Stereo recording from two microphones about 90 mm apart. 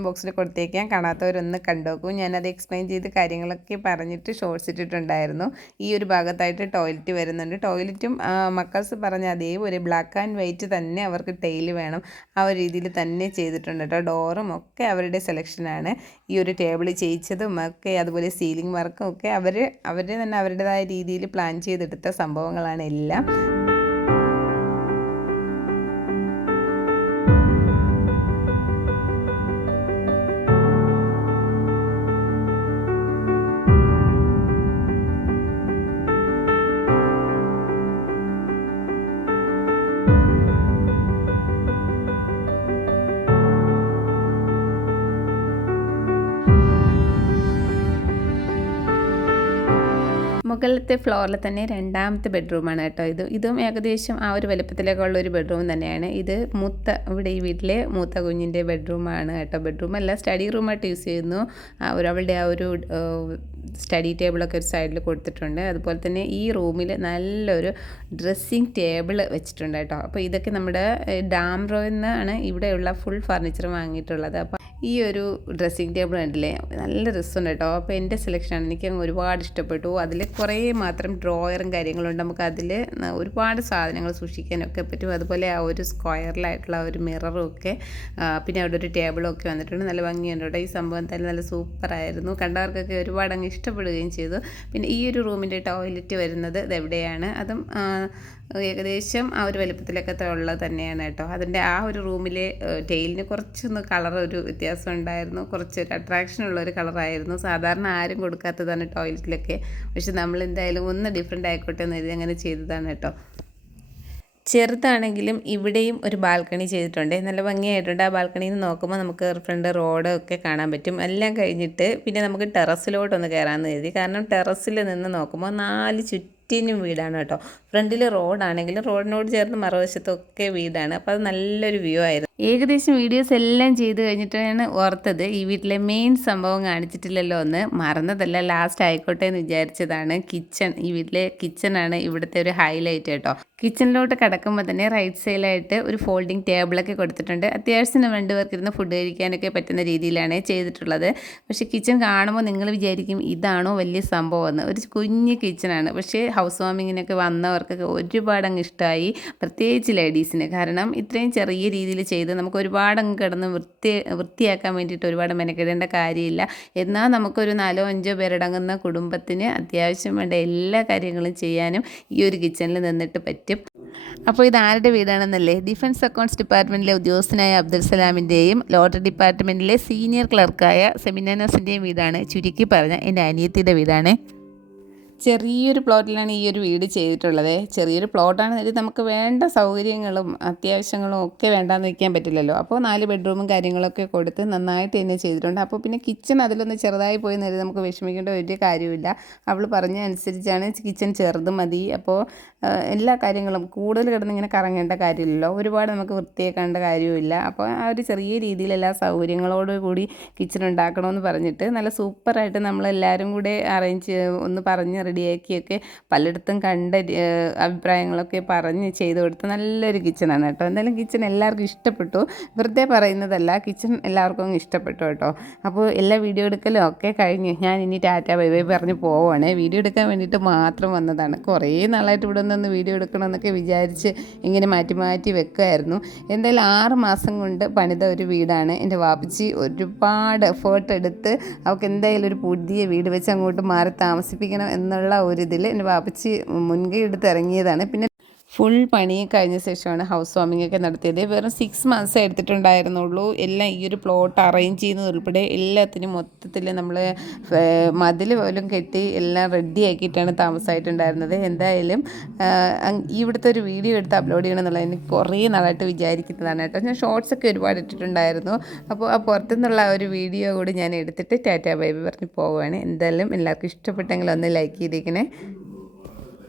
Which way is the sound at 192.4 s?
50° right (ahead or behind).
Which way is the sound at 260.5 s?
40° right (ahead or behind).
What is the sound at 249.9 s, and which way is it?
A woman's voice, 45° right (ahead or behind).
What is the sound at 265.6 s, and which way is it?
Speech, 45° right (ahead or behind).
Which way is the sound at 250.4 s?
60° right (ahead or behind).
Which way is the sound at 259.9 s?
70° right (ahead or behind).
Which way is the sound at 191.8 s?
85° right.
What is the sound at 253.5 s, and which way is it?
A woman's voice, 90° right.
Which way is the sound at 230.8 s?
80° right.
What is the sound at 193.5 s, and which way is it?
Speech, 90° right.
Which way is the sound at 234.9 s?
45° right (ahead or behind).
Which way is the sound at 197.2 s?
35° right (ahead or behind).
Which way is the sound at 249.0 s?
65° right (ahead or behind).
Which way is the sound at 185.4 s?
45° right (ahead or behind).